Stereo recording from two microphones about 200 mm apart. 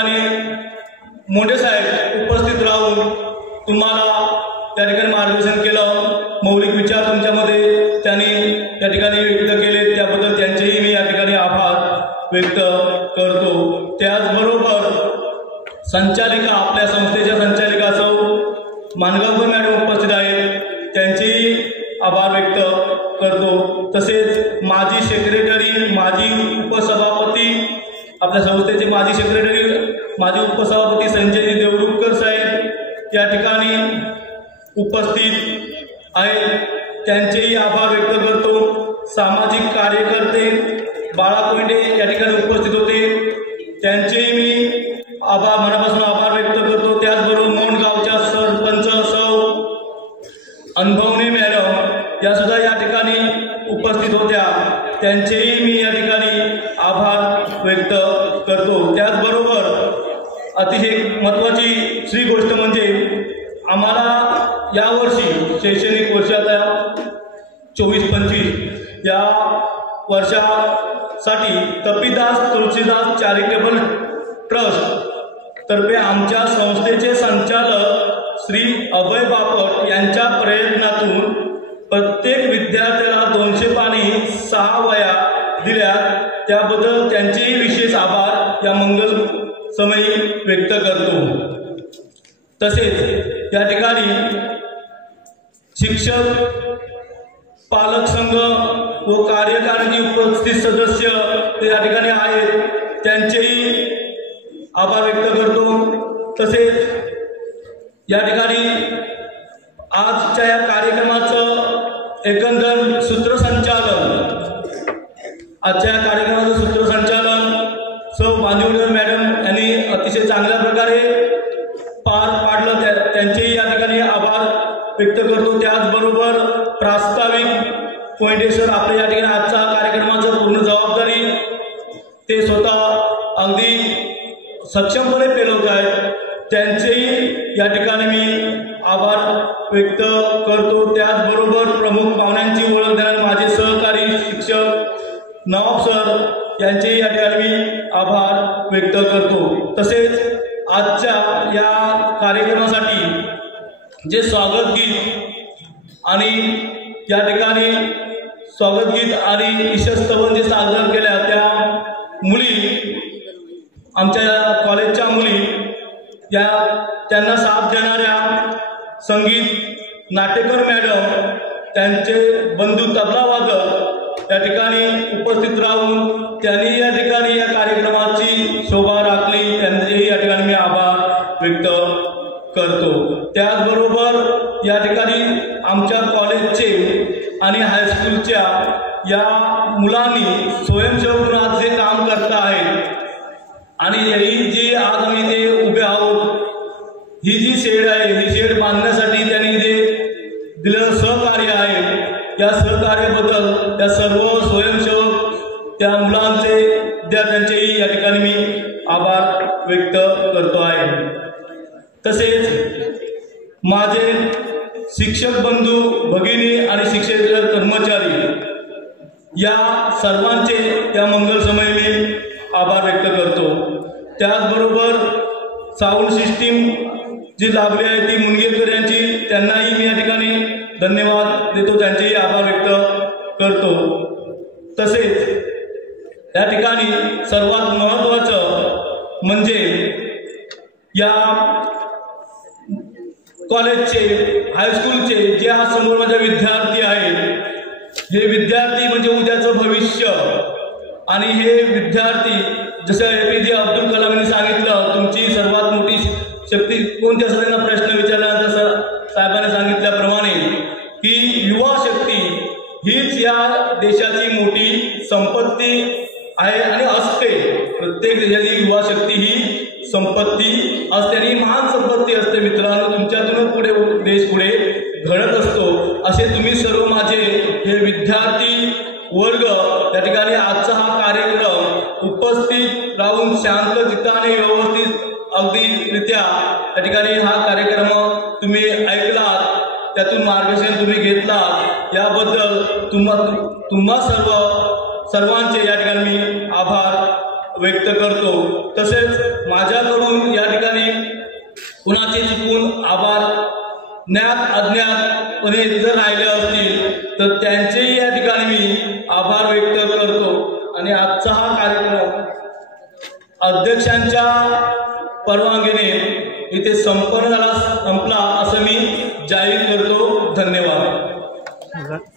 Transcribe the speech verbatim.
मोठे साहेब उपस्थित राहून तुम्हाला त्या ठिकाणी मार्गदर्शन केलं, मौलिक विचार तुमच्यामध्ये त्यांनी त्या ठिकाणी व्यक्त केले, त्याबद्दल त्यांचेही मी या ठिकाणी आभार व्यक्त करतो। त्याचबरोबर संचालिका, आपल्या संस्थेच्या संचालिका सौ मानगावकर मॅडम उपस्थित आहेत, त्यांचेही आभार व्यक्त करतो। तसेच माजी सेक्रेटरी, माजी उपसभापती, आपल्या संस्थेचे माजी सेक्रेटरी, माजी उपसभापती संजय देवरुखकर साहेब या ठिकाणी उपस्थित आहेत, त्यांचेही आभार व्यक्त करतो। सामाजिक कार्यकर्ते बाळा कोंडे या ठिकाणी उपस्थित होते, त्यांचेही मी आभार मनापासून आभार व्यक्त करतो। त्याचबरोबर मोंडगावच्या सरपंच सौ अनुभवणे मॅडम या सुद्धा या ठिकाणी उपस्थित होत्या, त्यांचेही मी या ठिकाणी आभार व्यक्त करतो। त्याचबरोबर अतिशय महत्त्वाची श्री गोष्ट म्हणजे आम्हाला यावर्षी शैक्षणिक वर्षाचा चोवीस पंचवीस या वर्षासाठी तपिदास तुलसीदास चॅरिटेबल ट्रस्ट तर्फे आमच्या संस्थेचे संचालक श्री अभय बापट यांच्या प्रयत्नातून प्रत्येक विद्यार्थ्याला दोनशे पाणी सहा वया दिल्या, त्याबद्दल त्यांचेही विशेष आभार या मंगल समयी व्यक्त करतो। तसेच या ठिकाणी शिक्षक, पालक संघ व कार्यकारिणी उपस्थित सदस्य या ठिकाणी आहेत, त्यांचेही आभार व्यक्त करतो। तसेच या ठिकाणी आजच्या या कार्यक्रमाचं एकंदर सूत्रसंचालन आजच्या या कार्यक्रमाचं सूत्रसंचालन सौ मांदिवडेकर मॅडम यांनी अतिशय चांगल्या प्रकारे पार पाडलं, त्यांचेही या ठिकाणी आभार व्यक्त करतो। त्याचबरोबर प्रास्ताविक कोंडे सर आपल्या या ठिकाणी आजच्या कार्यक्रमाचं पूर्ण जबाबदारी ते स्वतः अगदी सक्षमपणे पेलवत आहेत, त्यांचेही या ठिकाणी मी आभार व्यक्त करतो। त्याचबरोबर प्रमुख पाहुण्यांची ओळख देणारे माझे सहकारी शिक्षक नवाब सर यांचेही या ठिकाणी मी आभार व्यक्त करतो। तसेच आजच्या या कार्यक्रमासाठी जे स्वागत गीत आणि या ठिकाणी स्वागत गीत आणि ईशस्तवन जे सादर केल्या त्या मुली आमच्या कॉलेजच्या मुली या त्यांना साथ देणाऱ्या संगीत नाटेकर मॅडम त्यांचे बंधू तबला वादक या ठिकाणी उपस्थित राहून त्यांनी या ठिकाणी या कार्यक्रमाची शोभा राखली, त्यांचे या ठिकाणी मी आभार व्यक्त करतो। त्याचबरोबर या ठिकाणी आमच्या कॉलेजचे आणि हायस्कूलच्या या मुलांनी स्वयंसेवक म्हणून आज जे काम करत आहेत आणि ही जी आज आम्ही ते उभे आहोत, ही जी शेड आहे ही शेड बांधण्यासाठी त्यांनी जे दिलेलं सहकार्य आहे या सहकार्याबद्दल त्या सर्व स्वयंसेवक त्या मुलांचे विद्यार्थ्यांचेही या ठिकाणी मी आभार व्यक्त करतो आहे। तसेच माझे शिक्षक बंधू भगिनी आणि शिक्षक कर्मचारी या सर्वांचे या मंगलसमयी मी आभार व्यक्त करतो। त्याचबरोबर साऊंड सिस्टीम जी लाभली आहे ती मुनगेकर यांची, त्यांनाही मी या ठिकाणी धन्यवाद देतो, त्यांचेही आभार व्यक्त करतो। तसेच या ठिकाणी सर्वात महत्त्वाचं म्हणजे या कॉलेजचे हायस्कूलचे जे आज समोर माझे विद्यार्थी आहेत, हे विद्यार्थी म्हणजे उद्याचं भविष्य आणि हे विद्यार्थी जसं एपीजे अब्दुल कलाम यांनी सांगितलं तुमची सर्वात मोठी शक्ती कोणती असं त्यांना प्रश्न विचारल्यानंतर जसं साहेबांनी सांगितल्याप्रमाणे की युवा शक्ती हीच या देशाची मोठी संपत्ती आहे आणि असते। प्रत्येक देशाची युवा शक्ती ही संपत्ती असते आणि महान संपत्ती असते मित्रांनो, तुमच्यातून पुढे देश पुढे घडत असतो। असे तुम्ही सर्व माझे हे विद्यार्थी वर्ग त्या ठिकाणी आजचा हा कार्यक्रम उपस्थित राहून शांत चित्ताने व्यवस्थित अगदीरित्या त्या ठिकाणी हा कार्यक्रम तुम्ही ऐकलात, त्यातून मार्गदर्शन तुम्ही घेतलात, याबद्दल तुम्हा तुम्हा सर्व सर्वांचे या ठिकाणी मी आभार व्यक्त करतो। तसेच माझ्याकडून या ठिकाणी कुणाचे चुकून आभार ज्ञात अज्ञातपणे जर राहिले असतील तर त्यांचेही या ठिकाणी मी आभार व्यक्त करतो। आणि आजचा हा कार्यक्रम अध्यक्षांच्या परवानगीने इथे संपन्न झाला संपला असं मी जाहीर करतो। धन्यवाद।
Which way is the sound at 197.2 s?
55° left (ahead or behind).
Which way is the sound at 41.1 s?
55° left (ahead or behind).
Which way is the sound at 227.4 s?
55° left (ahead or behind).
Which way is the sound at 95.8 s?
60° left (ahead or behind).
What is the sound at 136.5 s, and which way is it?
Mantra, 55° left (ahead or behind).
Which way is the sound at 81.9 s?
60° left (ahead or behind).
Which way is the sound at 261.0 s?
55° left (ahead or behind).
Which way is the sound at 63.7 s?
60° left (ahead or behind).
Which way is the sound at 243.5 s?
60° left (ahead or behind).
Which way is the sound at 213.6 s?
55° left (ahead or behind).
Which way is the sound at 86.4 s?
60° left (ahead or behind).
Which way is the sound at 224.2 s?
60° left (ahead or behind).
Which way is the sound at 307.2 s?
60° left (ahead or behind).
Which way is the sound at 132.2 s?
60° left (ahead or behind).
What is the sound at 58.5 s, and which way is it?
A man's voice, 60° left (ahead or behind).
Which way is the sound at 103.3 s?
55° left (ahead or behind).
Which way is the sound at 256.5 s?
60° left (ahead or behind).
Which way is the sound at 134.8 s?
60° left (ahead or behind).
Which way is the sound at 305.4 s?
55° left (ahead or behind).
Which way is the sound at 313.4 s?
60° left (ahead or behind).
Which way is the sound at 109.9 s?
60° left (ahead or behind).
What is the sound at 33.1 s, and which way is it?
Mantra, 60° left (ahead or behind).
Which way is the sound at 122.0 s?
60° left (ahead or behind).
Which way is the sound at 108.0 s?
60° left (ahead or behind).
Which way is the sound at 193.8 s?
60° left (ahead or behind).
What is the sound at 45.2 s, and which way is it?
Mantra, 60° left (ahead or behind).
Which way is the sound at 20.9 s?
60° left (ahead or behind).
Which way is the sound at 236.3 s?
60° left (ahead or behind).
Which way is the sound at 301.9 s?
55° left (ahead or behind).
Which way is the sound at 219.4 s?
60° left (ahead or behind).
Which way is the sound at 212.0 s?
55° left (ahead or behind).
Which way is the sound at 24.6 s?
55° left (ahead or behind).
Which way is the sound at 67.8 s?
60° left (ahead or behind).